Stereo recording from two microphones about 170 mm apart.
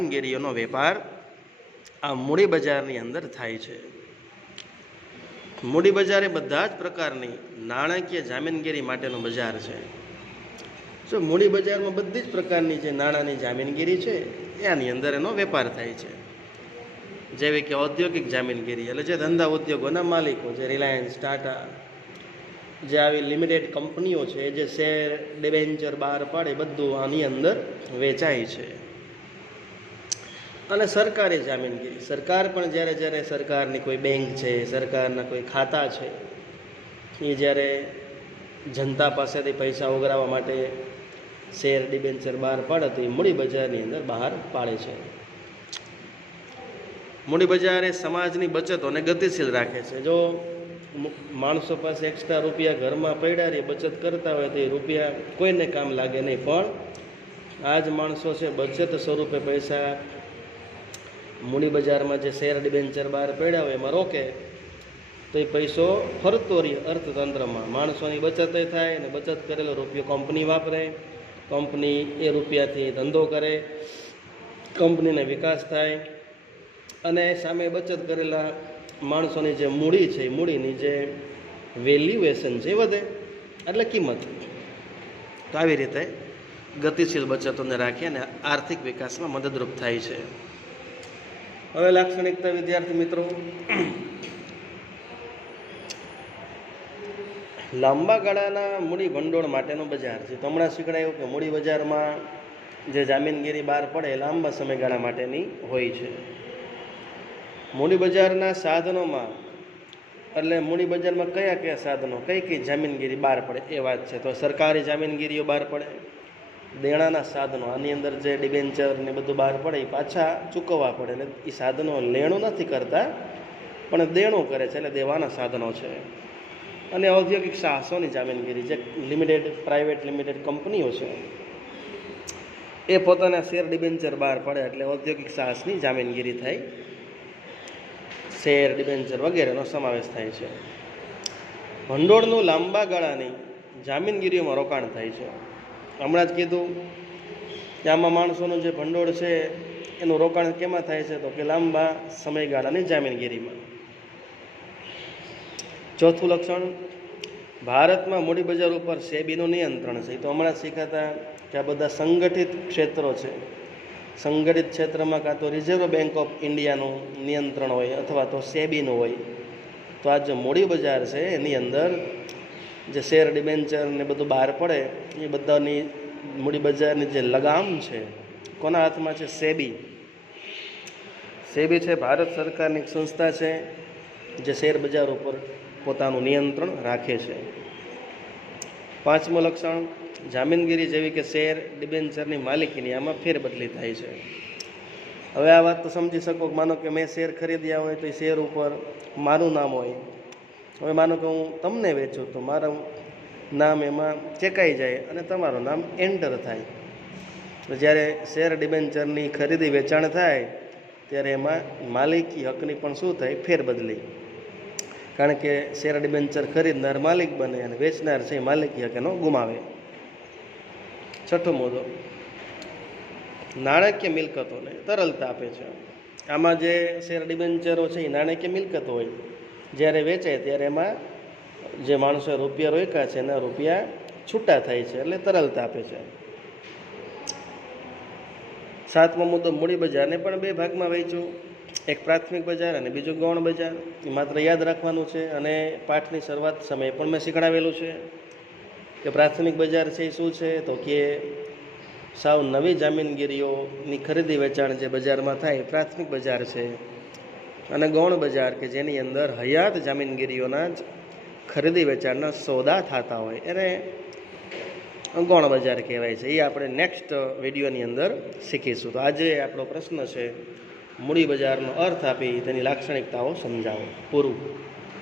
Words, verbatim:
કામગીરીઓનો વેપાર આ મૂડી બજારની અંદર થાય છે। મૂડી બજાર એ બધા જ પ્રકારની નાણાકીય જામીનગીરી માટેનું બજાર છે। જો મૂડી બજારમાં બધી જ પ્રકારની જે નાણાંની જામીનગીરી છે એની અંદર એનો વેપાર થાય છે, જેવી કે ઔદ્યોગિક જામીનગીરી એટલે જે ધંધા ઉદ્યોગોના માલિકો, જે રિલાયન્સ, ટાટા, જે આવી લિમિટેડ કંપનીઓ છે, જે શેર ડિબેન્ચર બહાર પાડે, બધું આની અંદર વેચાય છે। અને સરકારી જામીનગીરી, સરકાર પણ જ્યારે જ્યારે સરકારની કોઈ બેંક છે, સરકારના કોઈ ખાતા છે, એ જ્યારે જનતા પાસેથી પૈસા ઉઘરાવવા માટે શેર ડિબેન્ચર બહાર પાડે તો એ મૂડી બજારની અંદર બહાર પાડે છે। મૂડી બજાર એ સમાજની બચતોને ગતિશીલ રાખે છે। જો માણસો પાસે એક્સ્ટ્રા રૂપિયા ઘરમાં પડ્યા રહે, બચત કરતા હોય તો એ રૂપિયા કોઈને કામ લાગે નહીં, પણ આ જ માણસો છે બચત સ્વરૂપે પૈસા મૂડી બજારમાં જે શેર ડિબેન્ચર બહાર પડ્યા હોય એમાં રોકે તો એ પૈસો ફરતો રહે અર્થતંત્રમાં, માણસોની બચત થાય અને બચત કરેલો રૂપિયો કંપની વાપરે, કંપની એ રૂપિયાથી ધંધો કરે, કંપનીને વિકાસ થાય અને સામે બચત કરેલા માણસોની જે મૂડી છે, મૂડીની જે વેલ્યુએશન છે એ વધે, એટલે કિંમત। તો આવી રીતે ગતિશીલ બચતોને રાખી અને આર્થિક વિકાસમાં મદદરૂપ થાય છે। હવે લાક્ષણિકતા વિદ્યાર્થી મિત્રો, લાંબા ગાળાના મૂડી ભંડોળ માટેનું બજાર છે। તો હમણાં શીખડાયું કે મૂડી બજારમાં જે જામીનગીરી બહાર પડે એ લાંબા સમયગાળા માટેની હોય છે। મૂડી બજારના સાધનોમાં એટલે મૂડી બજારમાં કયા કયા સાધનો, કઈ કઈ જામીનગીરી બહાર પડે એ વાત છે। તો સરકારી જામીનગીરીઓ બહાર પડે, દેણાના સાધનો, આની અંદર જે ડિબેન્ચર ને બધું બહાર પડે એ પાછા ચૂકવવા પડે, એટલે એ સાધનો લેણું નથી કરતા પણ દેણું કરે છે, એટલે દેવાના સાધનો છે। અને ઔદ્યોગિક સાહસોની જામીનગીરી, જે લિમિટેડ પ્રાઇવેટ લિમિટેડ કંપનીઓ છે એ પોતાના શેર ડિબેન્ચર બહાર પડે એટલે ઔદ્યોગિક સાહસની જામીનગીરી થાય, શેર ડિબેન્ચર વગેરેનો સમાવેશ થાય છે। ભંડોળનું લાંબા ગાળાની જામીનગીરીઓમાં રોકાણ થાય છે। હમણાં જ કીધું કે આમાં માણસોનું જે ભંડોળ છે એનું રોકાણ કેમાં થાય છે, તો કે લાંબા સમયગાળાની જામીનગીરીમાં। ચોથું લક્ષણ, ભારતમાં મૂડી બજાર ઉપર સેબીનું નિયંત્રણ છે। તો હમણાં શીખાતા કે આ બધા સંગઠિત ક્ષેત્રો છે, સંગઠિત ક્ષેત્રમાં કાં તો રિઝર્વ બેંક ઓફ ઇન્ડિયાનું નિયંત્રણ હોય અથવા તો સેબીનું હોય। તો આ જે મૂડી બજાર છે એની અંદર જે શેર ડિબેન્ચર ને બધું બહાર પડે એ બધાની મૂડી બજારની જે લગામ છે કોના હાથમાં છે? સેબી। સેબી છે ભારત સરકારની એક સંસ્થા છે જે શેર બજાર ઉપર પોતાનું નિયંત્રણ રાખે છે। પાંચમું લક્ષણ, જામીનગીરી જેવી કે શેર ડિબેન્ચરની માલિકીની આમાં ફેરબદલી થાય છે। હવે આ વાત તો સમજી શકો, માનો કે મેં શેર ખરીદ્યા હોય તો એ શેર ઉપર મારું નામ હોય। હવે માનો કે હું તમને વેચું તો મારું નામ એમાં ચેકાઈ જાય અને તમારું નામ એન્ટર થાય, તો જ્યારે શેર ડિબેન્ચરની ખરીદી વેચાણ થાય ત્યારે એમાં માલિકી હકની પણ શું થાય? ફેરબદલી। કારણ કે શેર ડિબેન્ચર ખરીદનાર માલિક બને અને વેચનાર છે માલિકી હક એનો ગુમાવે। છઠ્ઠો મુદ્દો, નાણાકીય મિલકતોને તરલતા આપે છે। આમાં જે શેર ડિબેન્ચરો છે એ નાણાકીય મિલકતો હોય, જ્યારે વેચાય ત્યારે એમાં જે માણસોએ રૂપિયા રોક્યા છે એના રૂપિયા છૂટા થાય છે, એટલે તરલતા આપે છે। સાતમો મુદ્દો, મૂડી બજારને પણ બે ભાગમાં વહેંચ્યું, એક પ્રાથમિક બજાર અને બીજું ગૌણ બજાર। એ માત્ર યાદ રાખવાનું છે અને પાઠની શરૂઆત સમયે પણ મેં શીખડાવેલું છે કે પ્રાથમિક બજાર છે એ શું છે, તો કે સાવ નવી જામીનગીરીઓની ખરીદી વેચાણ જે બજારમાં થાય પ્રાથમિક બજાર છે। અને ગૌણ બજાર કે જેની અંદર હયાત જામીનગીરીઓના જ ખરીદી વેચાણના સોદા થતા હોય એને ગૌણ બજાર કહેવાય છે। એ આપણે નેક્સ્ટ વિડીયોની અંદર શીખીશું। તો આજે આપણો પ્રશ્ન છે, મૂડી બજારનો અર્થ આપી તેની લાક્ષણિકતાઓ સમજાવો। પૂરું।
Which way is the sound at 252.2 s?
40° right (ahead or behind).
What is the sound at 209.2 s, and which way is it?
A man's voice, 90° right.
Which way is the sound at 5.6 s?
Centre (ahead or behind).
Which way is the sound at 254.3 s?
35° right (ahead or behind).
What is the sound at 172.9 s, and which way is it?
A man's voice, 90° right.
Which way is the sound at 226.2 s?
15° right (ahead or behind).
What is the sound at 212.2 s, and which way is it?
A man's voice, 25° right (ahead or behind).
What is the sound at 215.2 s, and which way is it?
A man's voice, 90° right.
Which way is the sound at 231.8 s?
35° right (ahead or behind).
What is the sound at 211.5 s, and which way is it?
A man's voice, 90° right.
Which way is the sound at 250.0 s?
40° right (ahead or behind).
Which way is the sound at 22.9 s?
25° right (ahead or behind).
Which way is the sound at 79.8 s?
35° right (ahead or behind).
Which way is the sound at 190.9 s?
55° right (ahead or behind).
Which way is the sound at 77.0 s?
30° right (ahead or behind).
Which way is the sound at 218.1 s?
90° right.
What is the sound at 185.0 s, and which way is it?
A man's voice, 30° right (ahead or behind).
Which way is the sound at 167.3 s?
30° right (ahead or behind).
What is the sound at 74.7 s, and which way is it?
A man's voice, 30° right (ahead or behind).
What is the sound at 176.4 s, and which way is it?
A man's voice, 30° right (ahead or behind).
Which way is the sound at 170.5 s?
90° right.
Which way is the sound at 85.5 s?
Centre (ahead or behind).